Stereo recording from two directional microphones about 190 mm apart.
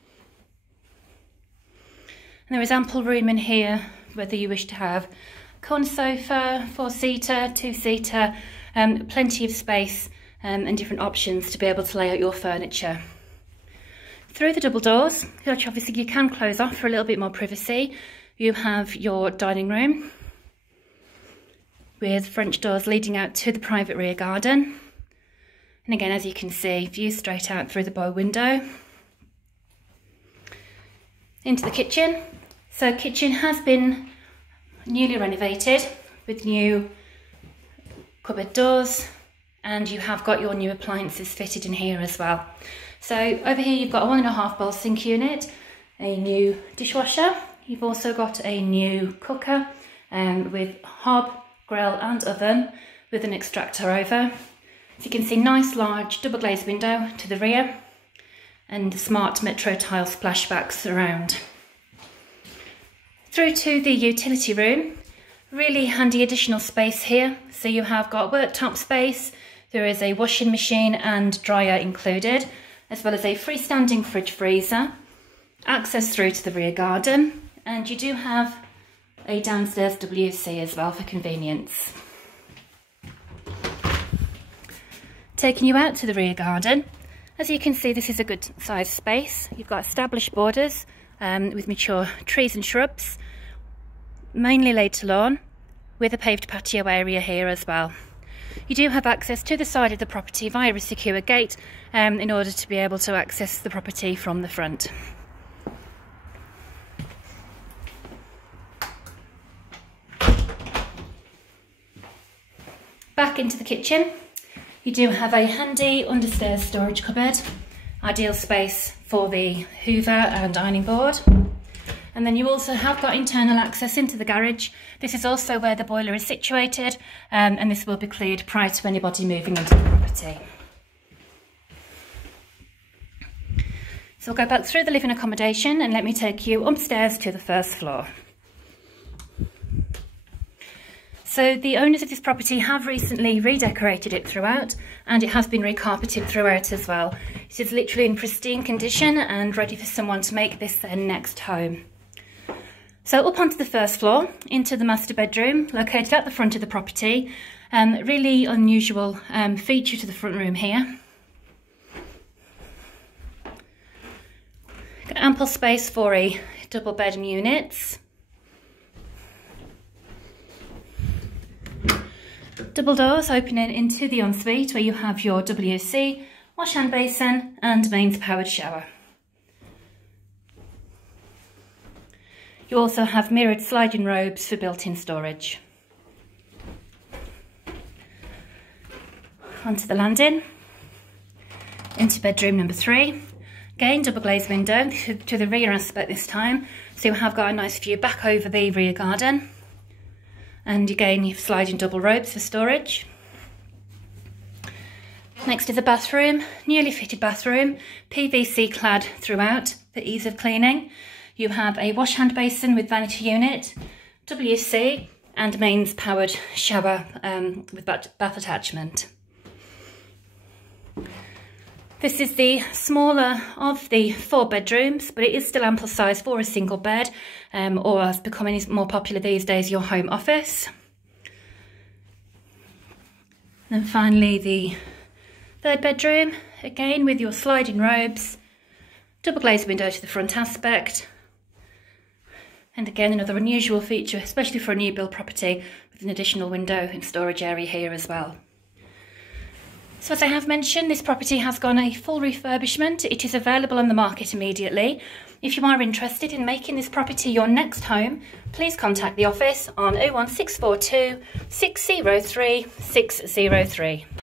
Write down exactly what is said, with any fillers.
And there is ample room in here, whether you wish to have corner sofa, four-seater, two-seater, um, plenty of space um, and different options to be able to lay out your furniture. Through the double doors, which obviously you can close off for a little bit more privacy, you have your dining room with French doors leading out to the private rear garden. And again, as you can see, view straight out through the bow window. Into the kitchen. So kitchen has been newly renovated with new cupboard doors, and you have got your new appliances fitted in here as well. So over here you've got a one and a half bowl sink unit, a new dishwasher. You've also got a new cooker um, with hob, grill and oven with an extractor over. So you can see nice large double glazed window to the rear and smart Metro tile splashbacks around. Through to the utility room, really handy additional space here. So you have got worktop space, there is a washing machine and dryer included, as well as a freestanding fridge freezer, access through to the rear garden, and you do have a downstairs W C as well for convenience. Taking you out to the rear garden, as you can see, this is a good sized space. You've got established borders um, with mature trees and shrubs, mainly laid to lawn, with a paved patio area here as well. You do have access to the side of the property via a secure gate um, in order to be able to access the property from the front. Back into the kitchen, you do have a handy understairs storage cupboard, ideal space for the hoover and ironing board. And then you also have got internal access into the garage. This is also where the boiler is situated, um, and this will be cleared prior to anybody moving into the property. So we'll go back through the living accommodation and let me take you upstairs to the first floor. So the owners of this property have recently redecorated it throughout, and it has been recarpeted throughout as well. It is literally in pristine condition and ready for someone to make this their next home. So up onto the first floor, into the master bedroom, located at the front of the property. Um, really unusual um, feature to the front room here. Got ample space for a double bed and units. Double doors opening into the ensuite where you have your W C, wash hand basin and mains powered shower. You also have mirrored sliding robes for built-in storage. Onto the landing, into bedroom number three. Again, double glazed window to, to the rear aspect this time, so you have got a nice view back over the rear garden. And again, you've sliding double robes for storage. Next is a bathroom, newly fitted bathroom, P V C clad throughout for ease of cleaning. You have a wash hand basin with vanity unit, W C and mains powered shower um, with bath attachment. This is the smaller of the four bedrooms, but it is still ample size for a single bed, um, or as becoming more popular these days, your home office. And finally the third bedroom, again with your sliding robes, double glazed window to the front aspect, and again another unusual feature, especially for a new build property, with an additional window and storage area here as well. So as I have mentioned, this property has gone a full refurbishment. It is available on the market immediately. If you are interested in making this property your next home, please contact the office on oh one six four two, six oh three, six oh three.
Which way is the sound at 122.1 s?
15° left (ahead or behind).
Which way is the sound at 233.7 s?
5° left (ahead or behind).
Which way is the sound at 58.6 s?
Centre (ahead or behind).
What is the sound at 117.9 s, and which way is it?
A woman's voice, 5° left (ahead or behind).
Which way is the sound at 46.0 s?
15° left (ahead or behind).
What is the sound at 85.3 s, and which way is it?
Speech, 10° left (ahead or behind).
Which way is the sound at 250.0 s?
5° right (ahead or behind).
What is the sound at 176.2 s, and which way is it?
A woman's voice, 5° left (ahead or behind).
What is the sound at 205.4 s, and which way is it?
Speech, 5° left (ahead or behind).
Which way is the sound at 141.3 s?
5° left (ahead or behind).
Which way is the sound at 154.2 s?
5° left (ahead or behind).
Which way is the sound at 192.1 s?
10° left (ahead or behind).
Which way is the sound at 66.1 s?
Centre (ahead or behind).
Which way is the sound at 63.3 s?
5° left (ahead or behind).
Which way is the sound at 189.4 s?
5° left (ahead or behind).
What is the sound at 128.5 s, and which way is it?
A woman's voice, 15° left (ahead or behind).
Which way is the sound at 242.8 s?
Centre (ahead or behind).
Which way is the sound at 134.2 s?
5° left (ahead or behind).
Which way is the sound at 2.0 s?
Centre (ahead or behind).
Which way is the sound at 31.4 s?
Centre (ahead or behind).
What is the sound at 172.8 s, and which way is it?
A woman's voice, 10° left (ahead or behind).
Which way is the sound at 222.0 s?
5° left (ahead or behind).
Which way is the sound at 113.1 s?
5° left (ahead or behind).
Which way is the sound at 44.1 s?
Centre (ahead or behind).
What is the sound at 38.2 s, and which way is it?
A woman's voice, 5° left (ahead or behind).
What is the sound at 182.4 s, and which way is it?
A woman's voice, 5° left (ahead or behind).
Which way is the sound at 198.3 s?
10° right (ahead or behind).